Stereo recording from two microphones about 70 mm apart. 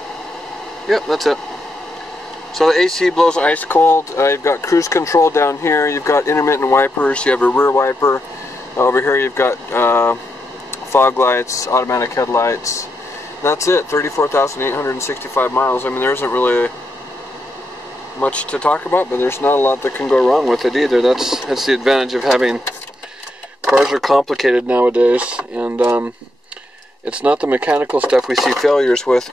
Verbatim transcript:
Yep, that's it. So the A C blows ice cold. Uh, you've got cruise control down here. You've got intermittent wipers. You have a rear wiper. Uh, over here you've got uh, fog lights, automatic headlights. That's it. thirty-four thousand eight hundred sixty-five miles. I mean, there isn't really much to talk about, but there's not a lot that can go wrong with it either. That's that's the advantage of having cars are complicated nowadays, and um, it's not the mechanical stuff we see failures with.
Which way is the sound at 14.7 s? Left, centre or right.
Left.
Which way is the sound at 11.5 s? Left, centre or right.
Left.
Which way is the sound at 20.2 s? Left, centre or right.
Centre.